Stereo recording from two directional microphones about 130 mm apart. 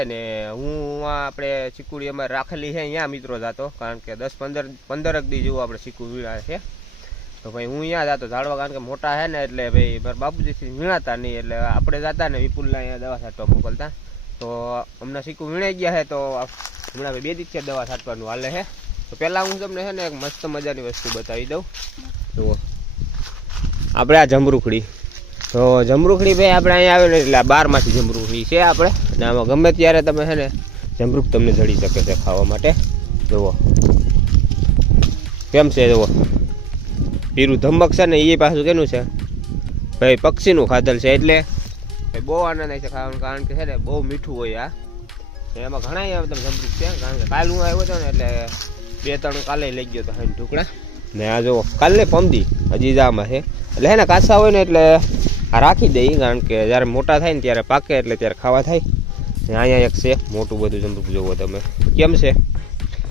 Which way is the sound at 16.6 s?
25° left (ahead or behind).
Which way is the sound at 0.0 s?
10° left (ahead or behind).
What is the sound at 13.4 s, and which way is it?
Speech, 10° left (ahead or behind).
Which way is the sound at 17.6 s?
Centre (ahead or behind).